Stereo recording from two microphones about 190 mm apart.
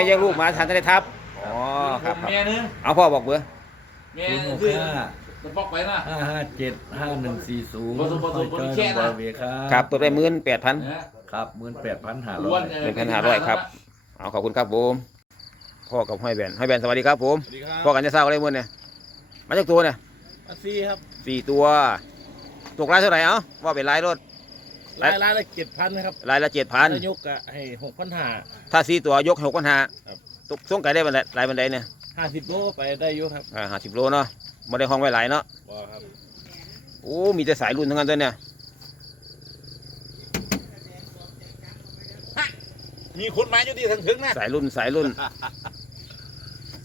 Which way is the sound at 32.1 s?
55° right (ahead or behind).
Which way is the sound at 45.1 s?
65° right (ahead or behind).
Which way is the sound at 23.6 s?
5° left (ahead or behind).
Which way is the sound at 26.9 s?
50° right (ahead or behind).